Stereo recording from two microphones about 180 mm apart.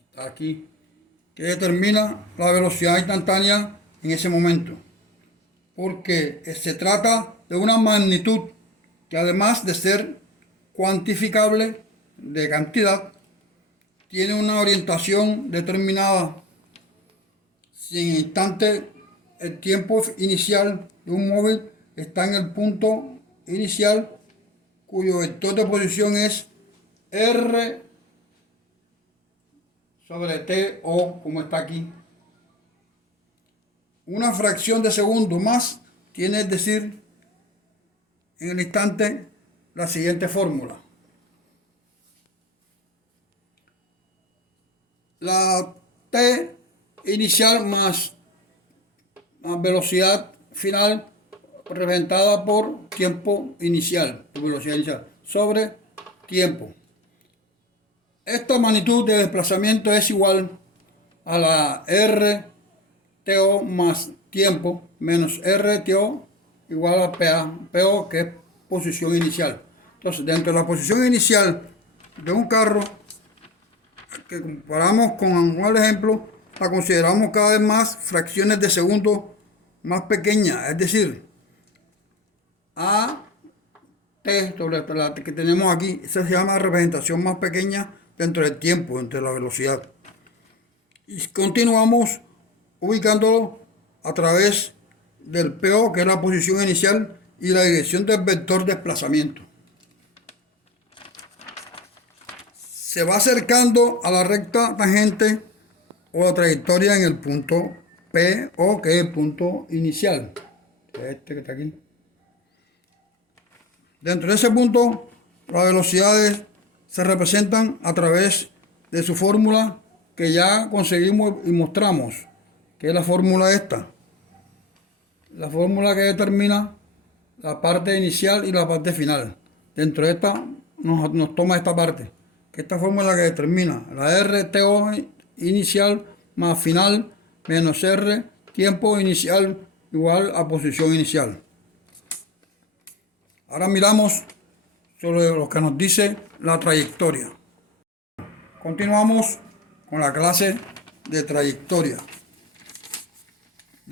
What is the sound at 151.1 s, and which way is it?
Speech, 65° left (ahead or behind).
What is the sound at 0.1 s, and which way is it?
Speech, 70° left (ahead or behind).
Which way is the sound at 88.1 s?
65° left (ahead or behind).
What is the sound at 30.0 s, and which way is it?
Speech, 50° left (ahead or behind).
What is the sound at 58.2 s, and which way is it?
Speech, 55° left (ahead or behind).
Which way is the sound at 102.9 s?
60° left (ahead or behind).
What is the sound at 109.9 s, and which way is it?
Speech, 55° left (ahead or behind).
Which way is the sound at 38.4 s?
65° left (ahead or behind).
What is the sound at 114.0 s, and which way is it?
Speech, 65° left (ahead or behind).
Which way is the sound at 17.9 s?
55° left (ahead or behind).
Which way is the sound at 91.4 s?
60° left (ahead or behind).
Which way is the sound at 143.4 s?
60° left (ahead or behind).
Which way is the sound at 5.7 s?
75° left (ahead or behind).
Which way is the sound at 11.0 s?
75° left (ahead or behind).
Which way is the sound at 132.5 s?
55° left (ahead or behind).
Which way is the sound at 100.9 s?
30° left (ahead or behind).